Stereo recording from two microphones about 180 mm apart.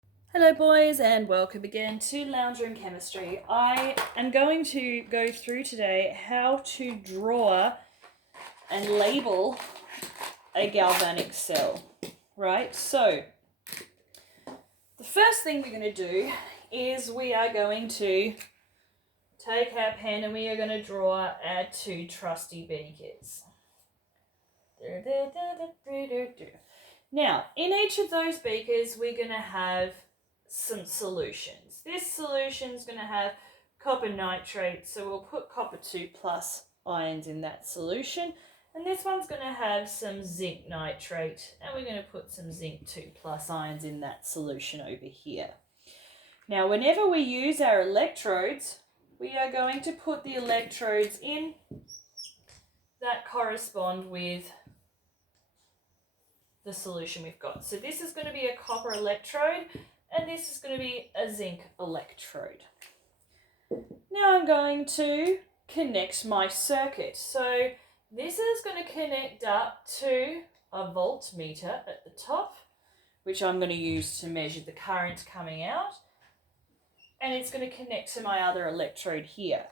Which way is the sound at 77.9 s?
15° right (ahead or behind).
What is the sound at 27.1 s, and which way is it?
Speech, 35° right (ahead or behind).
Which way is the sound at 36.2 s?
35° right (ahead or behind).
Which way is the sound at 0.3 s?
70° right (ahead or behind).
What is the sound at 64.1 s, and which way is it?
A woman's voice, 30° right (ahead or behind).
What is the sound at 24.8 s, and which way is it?
Speech, 5° right (ahead or behind).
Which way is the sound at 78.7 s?
35° right (ahead or behind).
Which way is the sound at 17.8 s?
35° right (ahead or behind).